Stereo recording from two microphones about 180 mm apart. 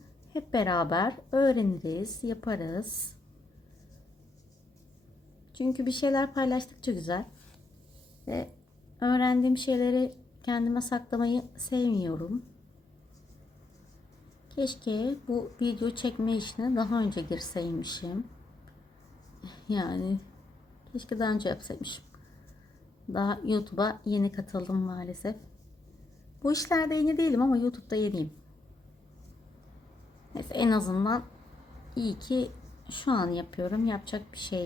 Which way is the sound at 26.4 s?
20° left (ahead or behind).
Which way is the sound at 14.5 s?
25° left (ahead or behind).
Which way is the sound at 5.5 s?
25° left (ahead or behind).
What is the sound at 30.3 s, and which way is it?
A woman's voice, 25° left (ahead or behind).